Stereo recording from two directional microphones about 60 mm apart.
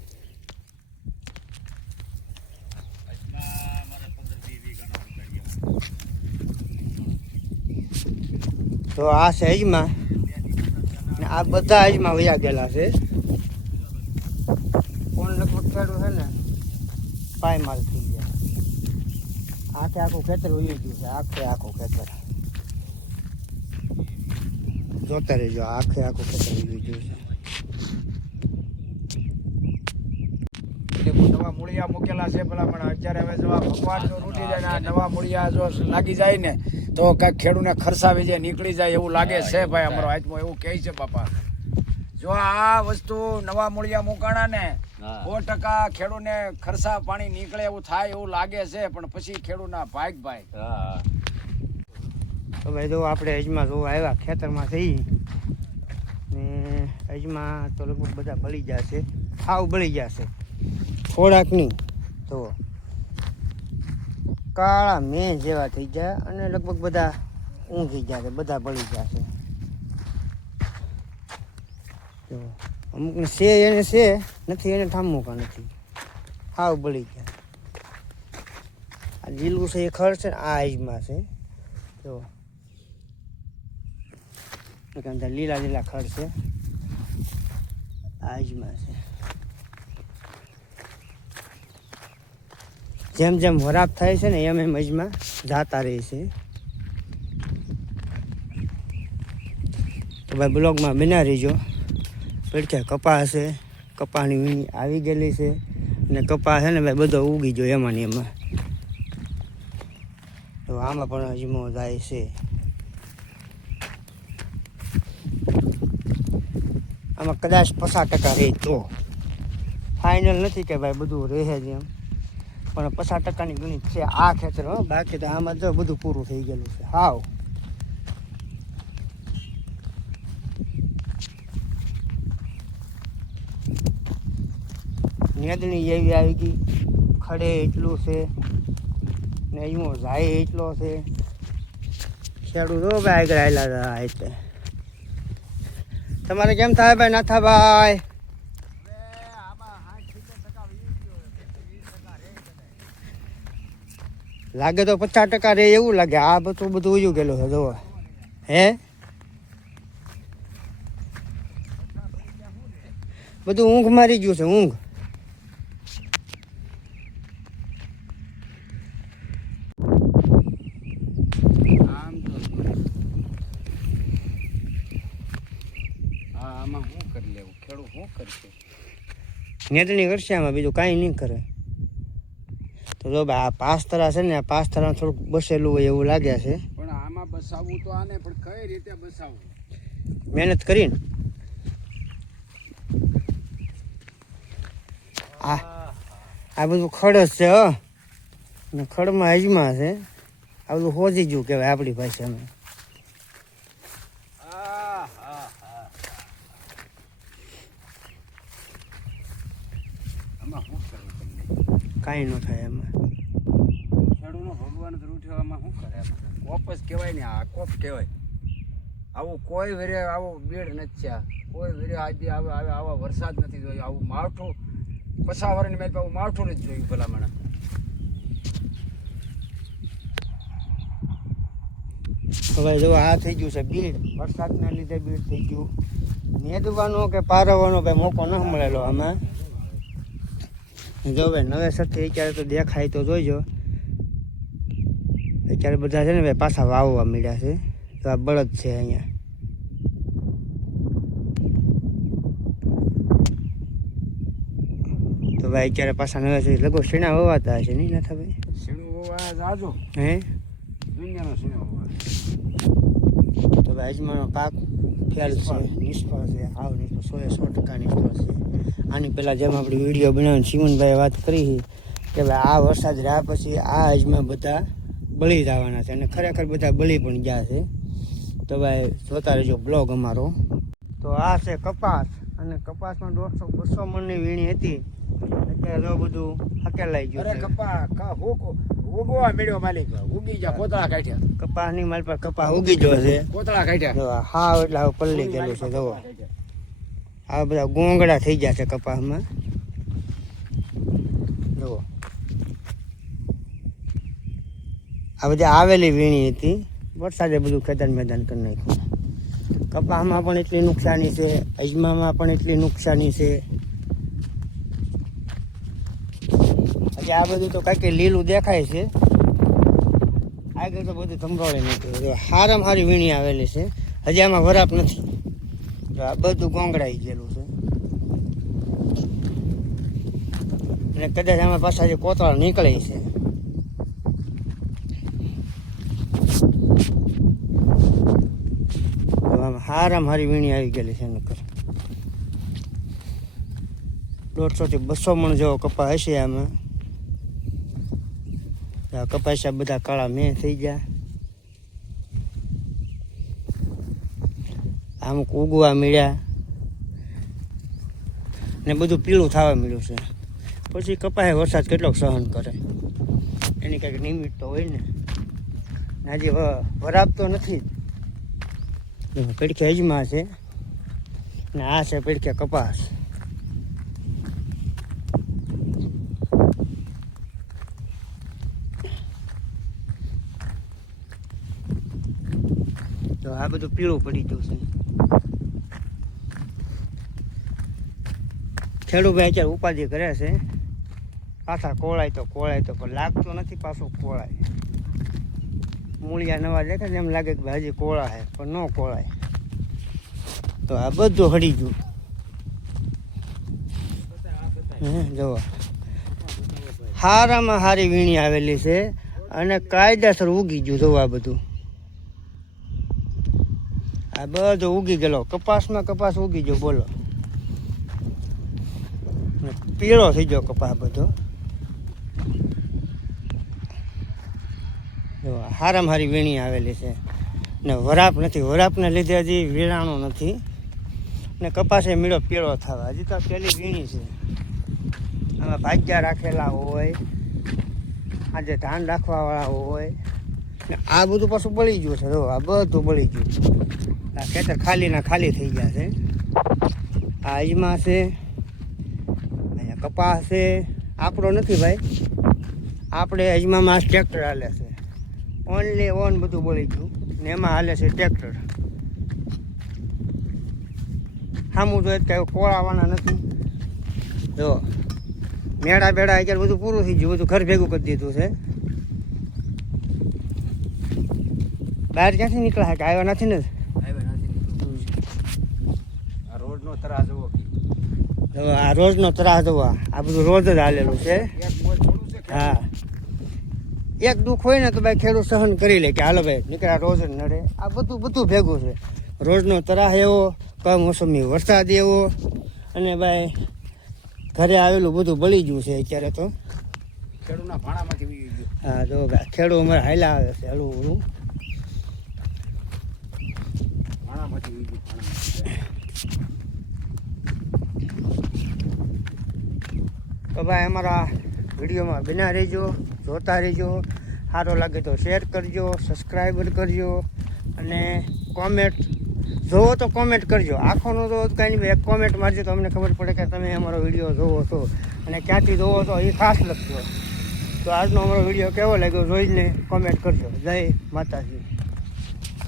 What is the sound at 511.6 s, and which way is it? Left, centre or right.
Speech, left.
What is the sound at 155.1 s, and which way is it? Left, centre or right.
Speech, left.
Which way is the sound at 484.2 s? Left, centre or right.
Right.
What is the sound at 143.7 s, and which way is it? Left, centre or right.
Speech, right.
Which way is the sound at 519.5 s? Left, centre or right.
Left.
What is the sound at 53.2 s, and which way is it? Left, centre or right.
Speech, left.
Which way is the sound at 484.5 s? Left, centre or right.
Right.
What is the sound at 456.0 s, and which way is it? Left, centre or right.
Speech, left.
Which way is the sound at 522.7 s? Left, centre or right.
Left.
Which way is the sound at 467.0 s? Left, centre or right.
Left.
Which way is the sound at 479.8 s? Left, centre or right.
Right.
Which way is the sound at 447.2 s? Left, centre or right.
Right.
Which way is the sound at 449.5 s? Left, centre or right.
Right.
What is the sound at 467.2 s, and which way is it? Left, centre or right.
Speech, left.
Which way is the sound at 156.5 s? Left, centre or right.
Centre.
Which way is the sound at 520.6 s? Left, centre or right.
Left.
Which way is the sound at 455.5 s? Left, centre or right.
Centre.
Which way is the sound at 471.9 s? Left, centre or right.
Centre.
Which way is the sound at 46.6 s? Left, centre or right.
Centre.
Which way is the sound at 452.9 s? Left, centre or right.
Right.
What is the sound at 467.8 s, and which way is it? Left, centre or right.
Speech, left.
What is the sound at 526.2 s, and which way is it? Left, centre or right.
Speech, left.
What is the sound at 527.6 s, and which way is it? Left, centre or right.
Speech, left.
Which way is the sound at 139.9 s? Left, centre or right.
Centre.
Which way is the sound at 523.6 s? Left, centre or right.
Left.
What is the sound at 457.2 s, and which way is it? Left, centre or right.
Speech, left.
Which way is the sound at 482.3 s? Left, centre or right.
Right.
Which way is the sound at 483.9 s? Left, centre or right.
Centre.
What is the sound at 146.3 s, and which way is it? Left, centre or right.
Speech, centre.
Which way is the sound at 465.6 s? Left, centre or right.
Left.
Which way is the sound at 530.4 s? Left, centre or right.
Left.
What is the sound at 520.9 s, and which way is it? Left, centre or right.
Speech, left.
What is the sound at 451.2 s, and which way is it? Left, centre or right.
Speech, right.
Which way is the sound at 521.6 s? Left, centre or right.
Left.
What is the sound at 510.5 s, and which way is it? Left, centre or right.
Speech, left.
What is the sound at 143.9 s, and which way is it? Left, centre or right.
Speech, centre.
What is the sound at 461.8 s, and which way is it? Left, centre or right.
Speech, left.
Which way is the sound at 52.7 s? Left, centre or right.
Left.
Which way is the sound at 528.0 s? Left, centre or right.
Left.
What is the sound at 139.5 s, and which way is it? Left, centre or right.
Speech, centre.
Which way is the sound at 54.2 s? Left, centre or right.
Centre.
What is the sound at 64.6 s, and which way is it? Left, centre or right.
Speech, left.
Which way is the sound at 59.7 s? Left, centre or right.
Centre.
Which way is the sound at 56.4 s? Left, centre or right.
Centre.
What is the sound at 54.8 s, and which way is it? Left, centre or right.
Speech, centre.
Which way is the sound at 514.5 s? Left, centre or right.
Left.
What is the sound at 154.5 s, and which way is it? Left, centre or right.
Speech, centre.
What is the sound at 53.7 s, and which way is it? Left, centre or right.
Speech, left.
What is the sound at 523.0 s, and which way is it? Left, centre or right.
Speech, left.